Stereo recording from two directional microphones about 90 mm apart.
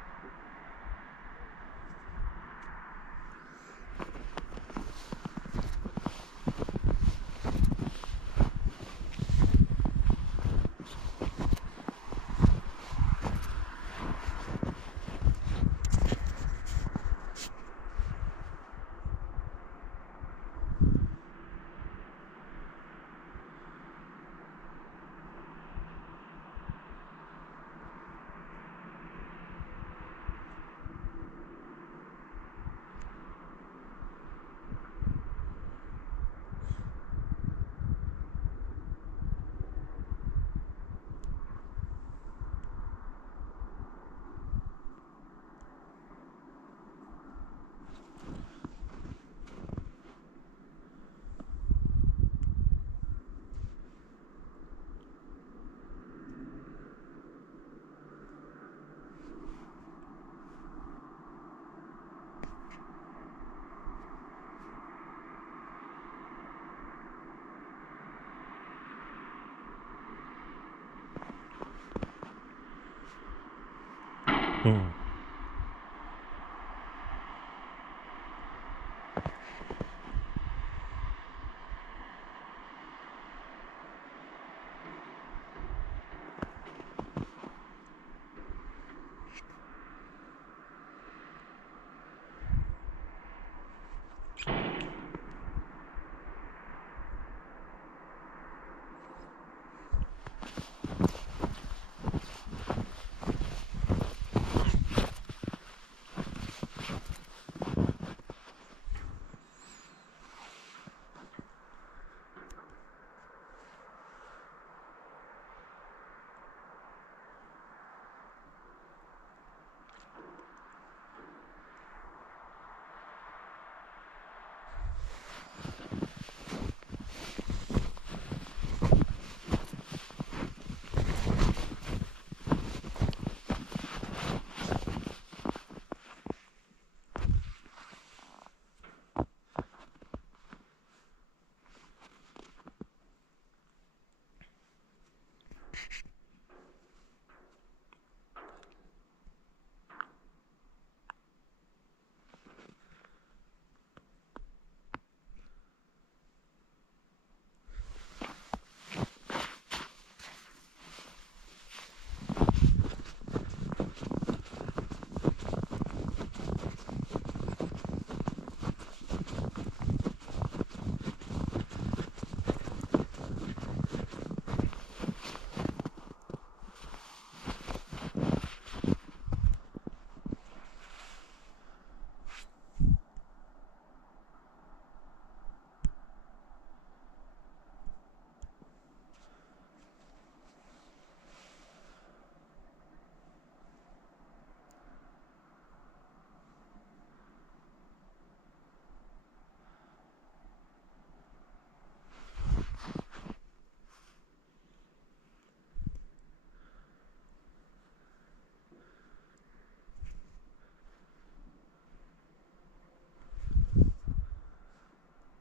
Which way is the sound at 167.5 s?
5° left (ahead or behind).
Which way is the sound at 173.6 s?
Centre (ahead or behind).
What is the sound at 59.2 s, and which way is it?
Vehicle, 5° left (ahead or behind).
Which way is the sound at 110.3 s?
Centre (ahead or behind).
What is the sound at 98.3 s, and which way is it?
Vehicle, 20° left (ahead or behind).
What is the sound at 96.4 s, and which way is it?
Vehicle, 20° left (ahead or behind).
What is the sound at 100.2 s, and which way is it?
Walk, 10° left (ahead or behind).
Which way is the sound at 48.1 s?
5° left (ahead or behind).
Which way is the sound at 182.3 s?
Centre (ahead or behind).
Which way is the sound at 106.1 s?
10° left (ahead or behind).